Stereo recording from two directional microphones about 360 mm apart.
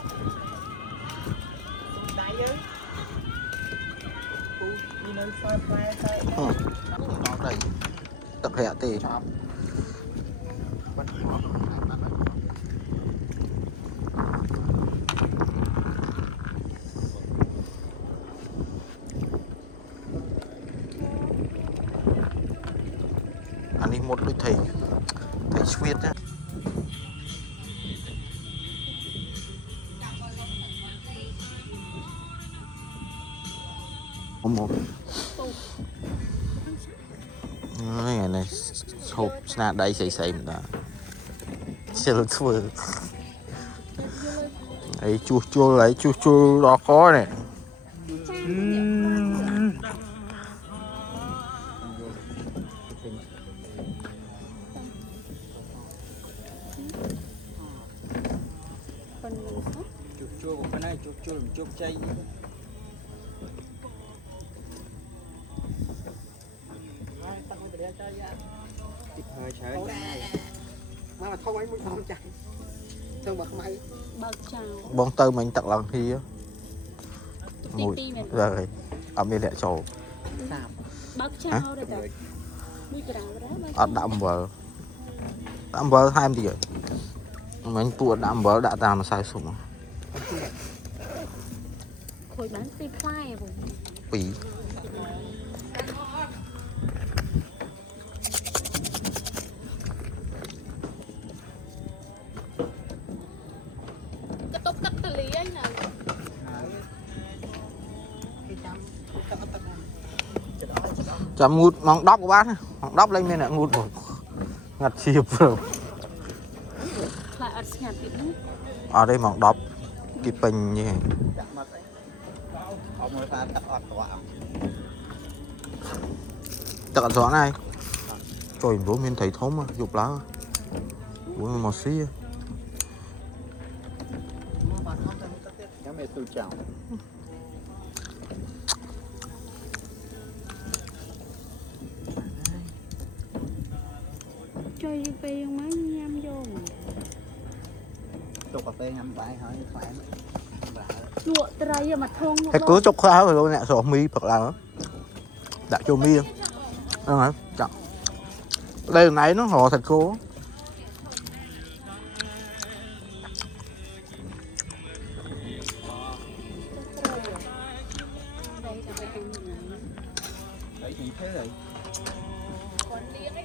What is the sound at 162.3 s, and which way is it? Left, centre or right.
Music, right.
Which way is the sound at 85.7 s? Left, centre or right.
Centre.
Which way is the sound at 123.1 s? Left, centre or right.
Right.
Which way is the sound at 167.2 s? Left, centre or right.
Left.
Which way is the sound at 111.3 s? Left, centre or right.
Centre.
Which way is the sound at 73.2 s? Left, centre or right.
Right.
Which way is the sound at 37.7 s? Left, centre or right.
Centre.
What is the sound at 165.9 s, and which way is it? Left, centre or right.
Music, centre.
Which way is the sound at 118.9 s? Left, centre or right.
Centre.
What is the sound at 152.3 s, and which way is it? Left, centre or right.
Speech, centre.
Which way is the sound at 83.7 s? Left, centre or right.
Centre.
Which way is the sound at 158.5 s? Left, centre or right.
Centre.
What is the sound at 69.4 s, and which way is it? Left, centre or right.
Speech, right.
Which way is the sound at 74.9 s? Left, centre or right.
Centre.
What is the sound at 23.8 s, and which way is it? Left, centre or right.
Speech, centre.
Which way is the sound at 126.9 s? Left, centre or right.
Centre.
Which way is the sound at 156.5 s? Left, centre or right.
Centre.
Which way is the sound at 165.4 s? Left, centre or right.
Centre.